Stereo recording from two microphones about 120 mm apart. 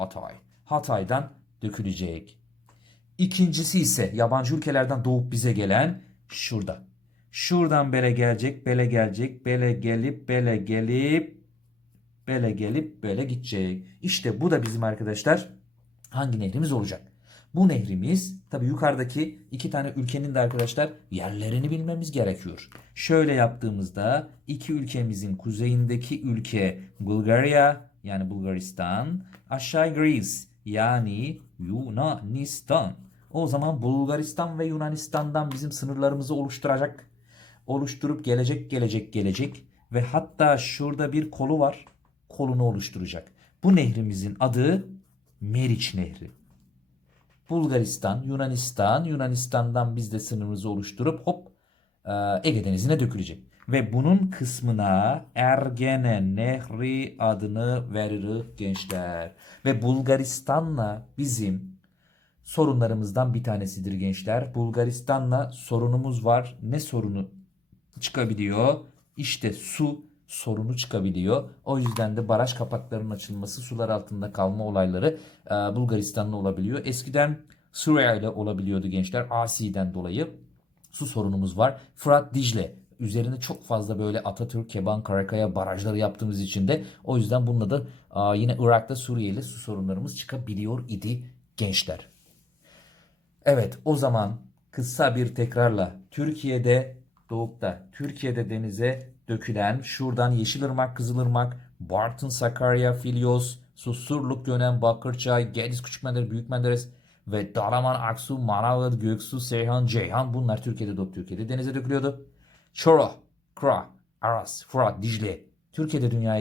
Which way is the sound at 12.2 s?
90° left.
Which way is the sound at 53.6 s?
90° left.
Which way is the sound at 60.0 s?
25° left (ahead or behind).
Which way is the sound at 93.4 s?
25° left (ahead or behind).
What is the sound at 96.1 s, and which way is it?
Speech, 65° left (ahead or behind).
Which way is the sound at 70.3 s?
65° left (ahead or behind).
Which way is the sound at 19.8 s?
70° left (ahead or behind).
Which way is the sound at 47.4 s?
45° left (ahead or behind).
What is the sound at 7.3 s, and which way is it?
Speech, 90° left.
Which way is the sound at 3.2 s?
35° left (ahead or behind).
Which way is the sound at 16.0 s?
40° left (ahead or behind).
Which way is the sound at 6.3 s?
90° left.